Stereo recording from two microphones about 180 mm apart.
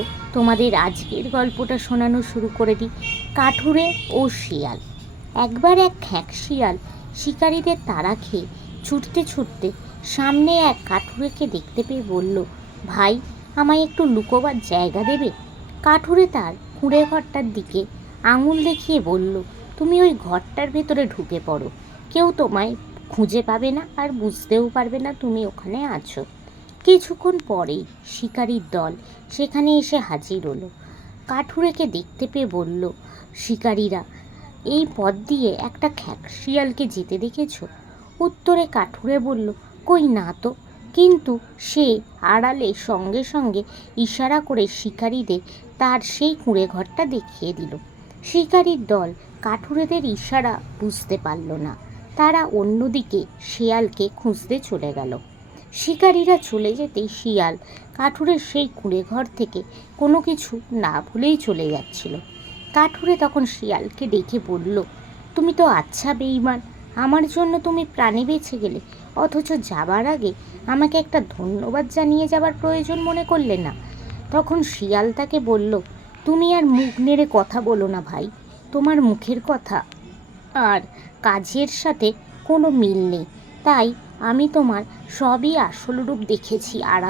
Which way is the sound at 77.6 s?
40° right (ahead or behind).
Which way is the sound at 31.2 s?
50° right (ahead or behind).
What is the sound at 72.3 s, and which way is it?
A woman's voice, 55° right (ahead or behind).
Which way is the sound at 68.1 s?
20° right (ahead or behind).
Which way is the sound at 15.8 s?
55° right (ahead or behind).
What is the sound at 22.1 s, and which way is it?
A woman's voice, 55° right (ahead or behind).